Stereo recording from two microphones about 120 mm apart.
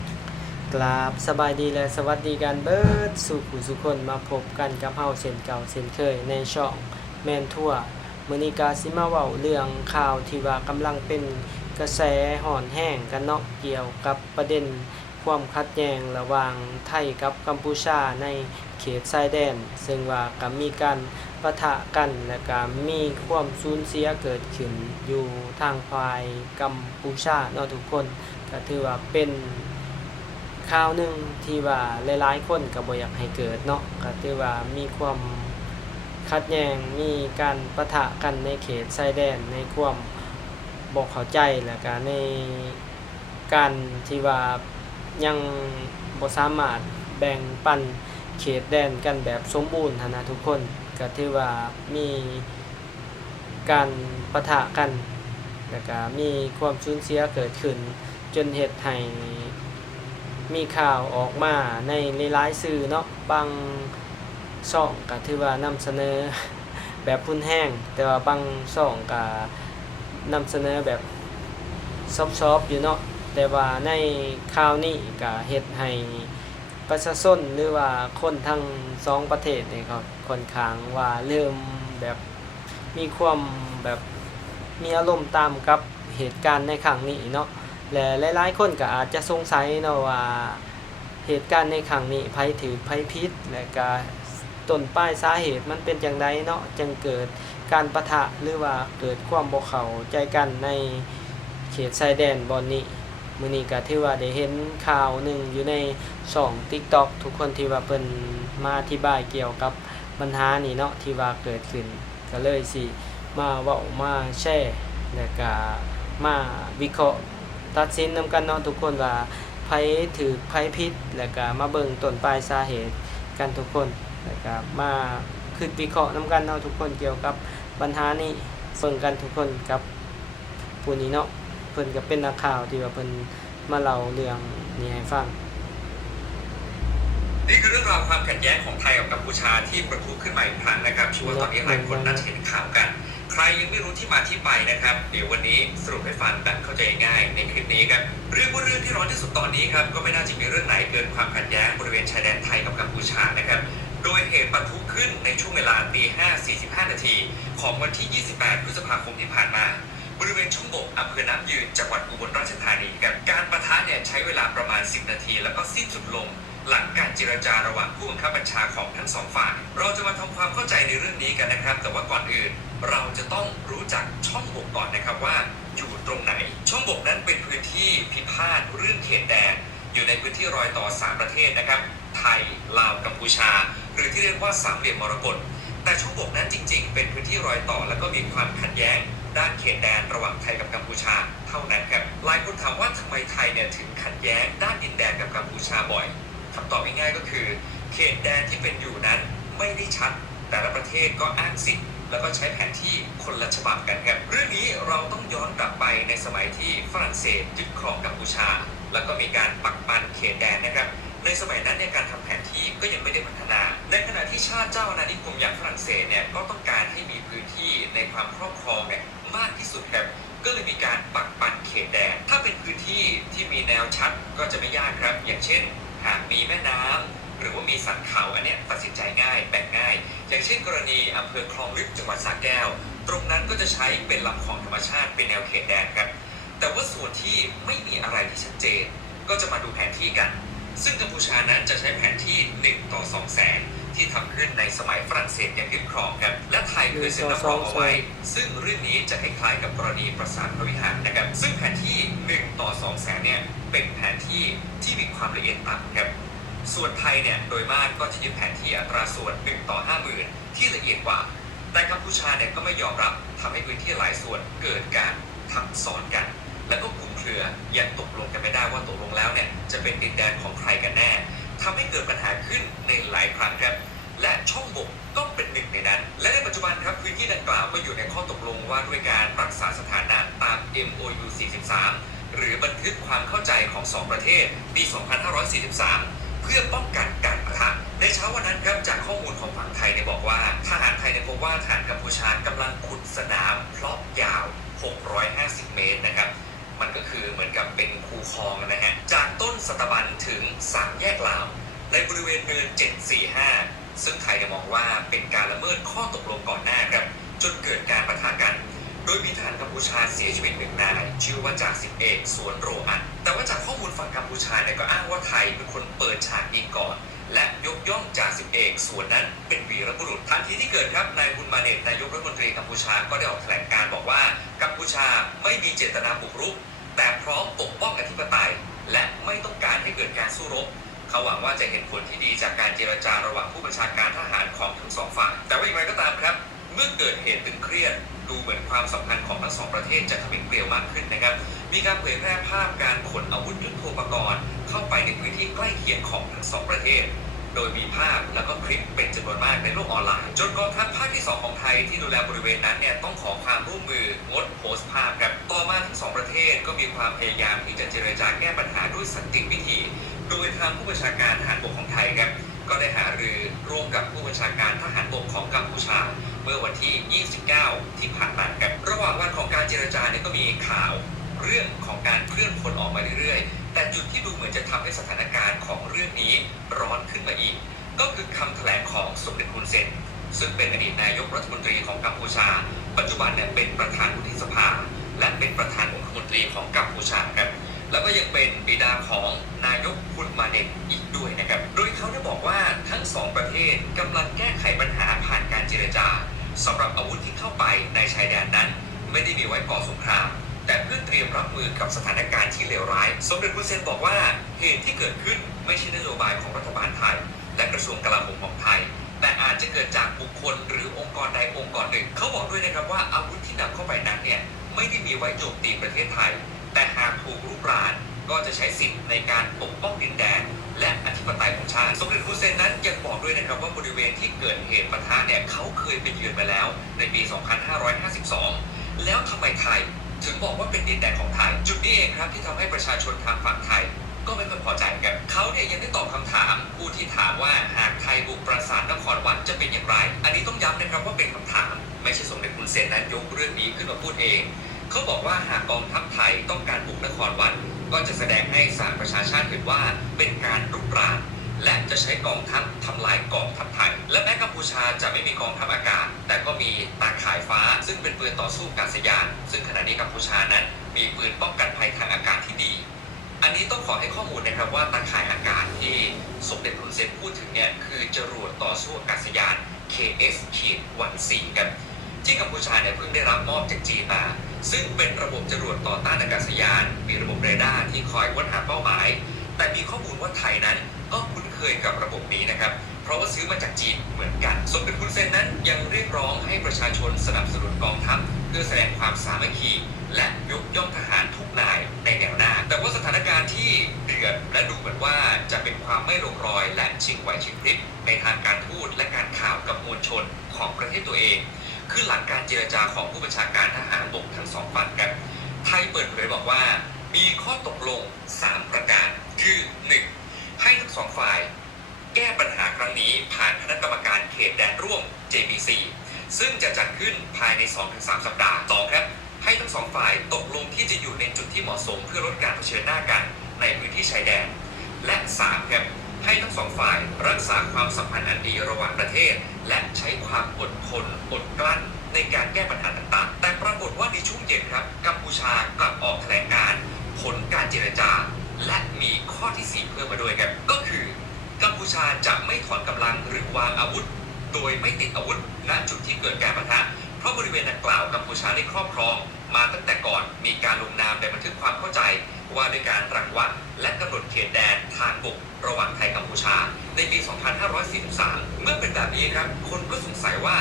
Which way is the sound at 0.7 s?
5° left (ahead or behind).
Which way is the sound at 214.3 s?
25° left (ahead or behind).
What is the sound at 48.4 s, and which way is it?
Speech, centre (ahead or behind).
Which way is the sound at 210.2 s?
25° left (ahead or behind).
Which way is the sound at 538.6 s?
25° left (ahead or behind).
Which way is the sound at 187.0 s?
25° left (ahead or behind).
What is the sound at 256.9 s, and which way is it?
A man's voice, 25° left (ahead or behind).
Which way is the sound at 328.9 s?
25° left (ahead or behind).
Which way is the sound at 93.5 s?
Centre (ahead or behind).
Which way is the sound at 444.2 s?
25° left (ahead or behind).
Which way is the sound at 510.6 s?
30° left (ahead or behind).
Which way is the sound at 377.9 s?
25° left (ahead or behind).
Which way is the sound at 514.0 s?
25° left (ahead or behind).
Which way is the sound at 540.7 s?
25° left (ahead or behind).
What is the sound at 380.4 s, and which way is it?
A man's voice, 25° left (ahead or behind).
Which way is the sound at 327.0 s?
25° left (ahead or behind).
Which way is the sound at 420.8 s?
25° left (ahead or behind).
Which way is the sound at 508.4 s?
30° left (ahead or behind).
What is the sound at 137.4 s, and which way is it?
A man's voice, 25° left (ahead or behind).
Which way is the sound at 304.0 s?
25° left (ahead or behind).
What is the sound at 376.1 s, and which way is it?
A man's voice, 25° left (ahead or behind).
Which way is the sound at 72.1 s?
5° right (ahead or behind).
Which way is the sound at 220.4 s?
30° left (ahead or behind).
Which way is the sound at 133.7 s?
Centre (ahead or behind).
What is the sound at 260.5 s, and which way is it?
A man's voice, 30° left (ahead or behind).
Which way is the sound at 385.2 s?
25° left (ahead or behind).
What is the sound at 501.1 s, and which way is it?
A man's voice, 30° left (ahead or behind).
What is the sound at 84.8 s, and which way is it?
Speech, centre (ahead or behind).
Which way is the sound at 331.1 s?
25° left (ahead or behind).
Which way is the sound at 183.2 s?
15° left (ahead or behind).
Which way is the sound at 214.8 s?
25° left (ahead or behind).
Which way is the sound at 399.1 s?
25° left (ahead or behind).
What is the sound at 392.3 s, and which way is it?
A man's voice, 25° left (ahead or behind).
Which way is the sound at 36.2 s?
Centre (ahead or behind).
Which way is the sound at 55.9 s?
Centre (ahead or behind).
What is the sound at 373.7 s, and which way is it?
Television, 30° left (ahead or behind).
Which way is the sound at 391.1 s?
25° left (ahead or behind).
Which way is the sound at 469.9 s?
30° left (ahead or behind).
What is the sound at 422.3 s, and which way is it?
Speech, 25° left (ahead or behind).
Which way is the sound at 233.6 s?
25° left (ahead or behind).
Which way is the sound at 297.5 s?
25° left (ahead or behind).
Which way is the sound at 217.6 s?
25° left (ahead or behind).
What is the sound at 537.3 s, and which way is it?
Music, 25° left (ahead or behind).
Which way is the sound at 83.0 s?
Centre (ahead or behind).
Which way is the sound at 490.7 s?
30° left (ahead or behind).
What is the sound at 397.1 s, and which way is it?
Television, 25° left (ahead or behind).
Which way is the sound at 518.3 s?
25° left (ahead or behind).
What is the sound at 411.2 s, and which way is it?
A man's voice, 25° left (ahead or behind).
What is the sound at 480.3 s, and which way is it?
A man's voice, 30° left (ahead or behind).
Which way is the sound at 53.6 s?
Centre (ahead or behind).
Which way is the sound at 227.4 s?
30° left (ahead or behind).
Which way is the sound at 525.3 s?
25° left (ahead or behind).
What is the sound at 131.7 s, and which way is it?
Speech, centre (ahead or behind).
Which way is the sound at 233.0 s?
30° left (ahead or behind).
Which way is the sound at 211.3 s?
25° left (ahead or behind).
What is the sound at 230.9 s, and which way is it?
Speech, 25° left (ahead or behind).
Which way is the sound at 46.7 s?
Centre (ahead or behind).